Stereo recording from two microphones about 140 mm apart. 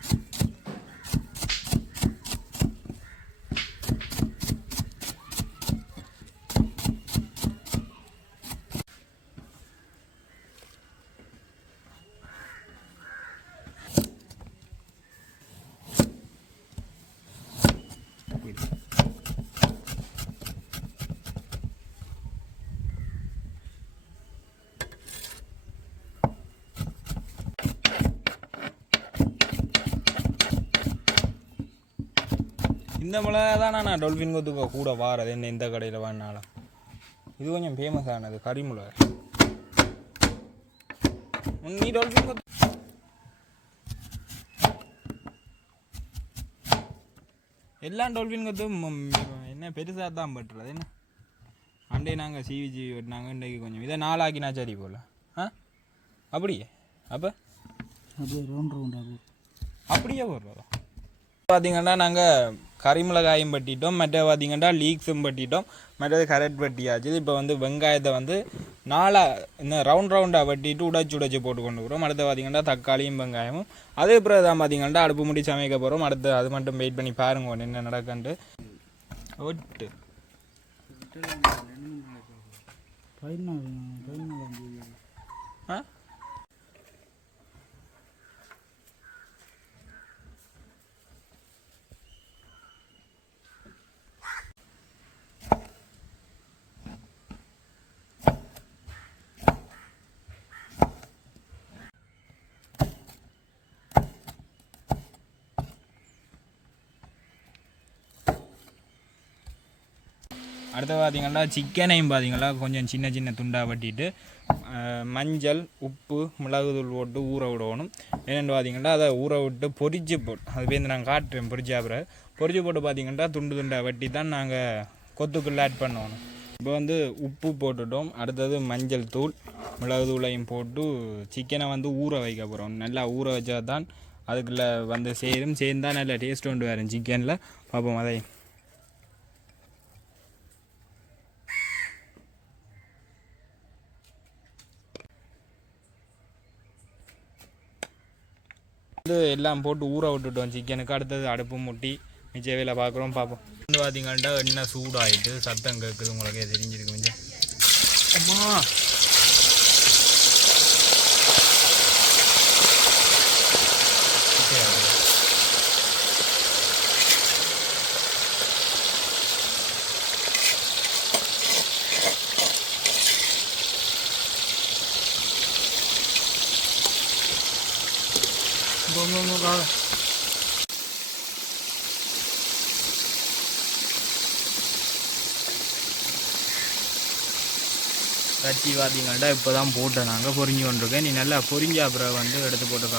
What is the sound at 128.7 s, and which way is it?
Speech, 10° left (ahead or behind).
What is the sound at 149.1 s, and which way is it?
Speech, centre (ahead or behind).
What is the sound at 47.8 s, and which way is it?
A man's voice, centre (ahead or behind).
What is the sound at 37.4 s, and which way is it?
Speech, 25° right (ahead or behind).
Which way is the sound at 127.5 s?
10° left (ahead or behind).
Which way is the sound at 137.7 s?
15° left (ahead or behind).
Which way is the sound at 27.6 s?
50° left (ahead or behind).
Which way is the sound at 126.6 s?
10° left (ahead or behind).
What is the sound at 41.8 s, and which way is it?
Speech, centre (ahead or behind).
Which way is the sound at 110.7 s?
Centre (ahead or behind).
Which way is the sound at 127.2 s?
5° right (ahead or behind).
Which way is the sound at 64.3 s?
5° left (ahead or behind).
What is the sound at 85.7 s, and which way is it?
Speech, 5° left (ahead or behind).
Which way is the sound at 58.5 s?
25° left (ahead or behind).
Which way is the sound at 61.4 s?
5° left (ahead or behind).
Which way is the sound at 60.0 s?
5° right (ahead or behind).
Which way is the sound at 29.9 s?
50° left (ahead or behind).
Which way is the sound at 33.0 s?
Centre (ahead or behind).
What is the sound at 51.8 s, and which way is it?
A man's voice, 5° right (ahead or behind).